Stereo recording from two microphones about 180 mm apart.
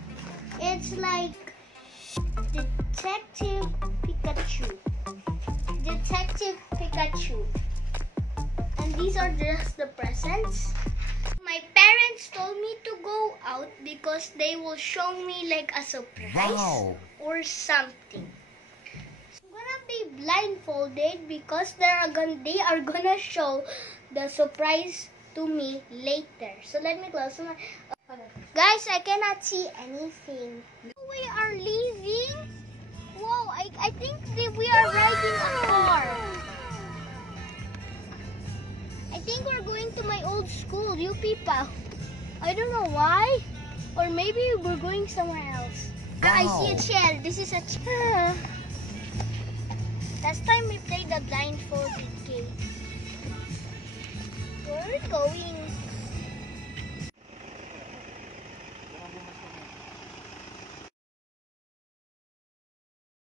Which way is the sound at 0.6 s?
5° left (ahead or behind).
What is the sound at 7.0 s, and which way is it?
A woman's voice, 10° left (ahead or behind).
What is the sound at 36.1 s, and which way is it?
Music, centre (ahead or behind).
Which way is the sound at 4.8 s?
Centre (ahead or behind).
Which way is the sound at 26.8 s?
10° right (ahead or behind).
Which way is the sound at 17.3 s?
20° left (ahead or behind).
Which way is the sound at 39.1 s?
30° left (ahead or behind).